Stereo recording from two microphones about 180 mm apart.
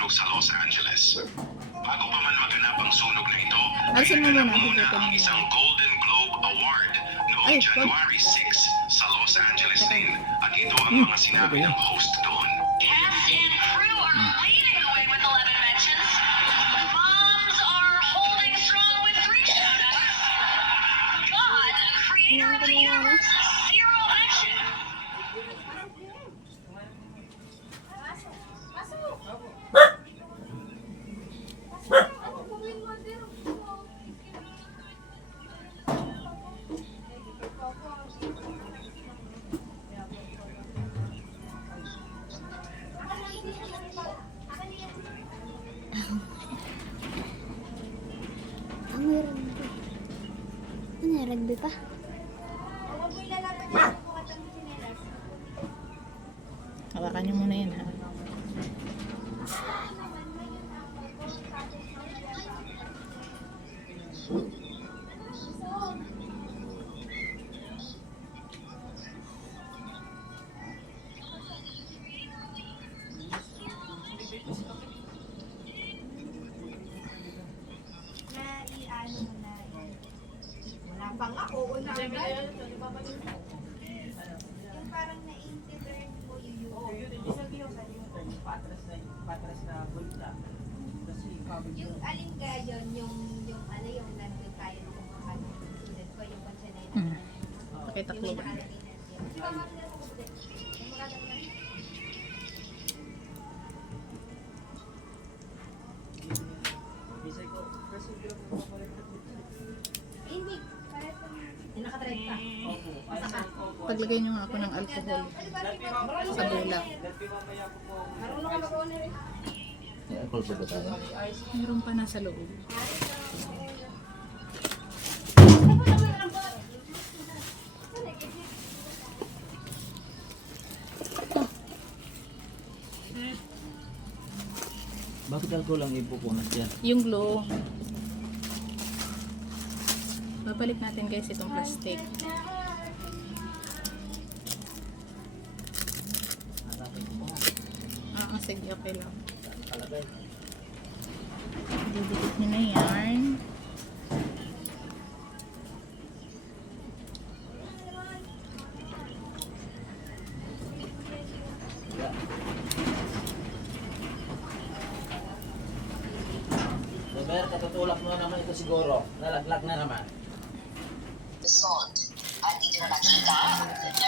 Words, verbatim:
sa Los Angeles. Bago pa man maganap ang sunog na ito, pinanap muna ang isang Golden Globe Award noong January sixth sa Los Angeles din. At ito ang mga sinabi ng host doon. Cast and crew are leading the way with eleven mentions. Moms are holding strong with three shout-outs. God, creator of the universe, zero mention. Rugby pa. Hawakan niyo muna yan, ha? Bang ako, una agad. Yung parang na-interview ko yung Oo, yun. Isabi yung patras na, patras na bulta. Yung alin ka yun, yung, yung ano yung nandun tayo ng kumakain. Tulad ko yung konsya na yun. Pakita ko ba? Di ba mami na ako ba? Yung mga naman. Bisay ko, kasi yung mga palit-palit. Hindi. Yung nakatrade pa? Paglagay nyo nga ako ng alcohol sa bola. Marunong ka mag-owner eh. May alcohol pa ba tayo? Meron pa nasa loob. Bakit alcohol ang ipupunas dyan? Yung glow. Babalik natin guys itong plastic. Ah, sige, okay lang. Didikit nyo na yan. Robert, katutulak mo naman ito siguro. Nalaglag na naman. Salt at ito na nakita na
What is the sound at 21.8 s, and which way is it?
Music, 30° right (ahead or behind).